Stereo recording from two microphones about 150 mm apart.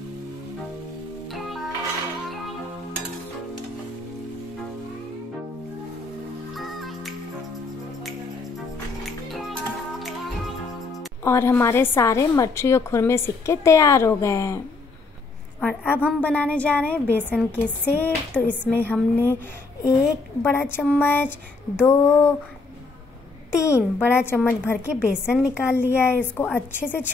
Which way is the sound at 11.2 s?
15° left (ahead or behind).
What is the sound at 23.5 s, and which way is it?
Speech, 20° left (ahead or behind).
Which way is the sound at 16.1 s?
10° left (ahead or behind).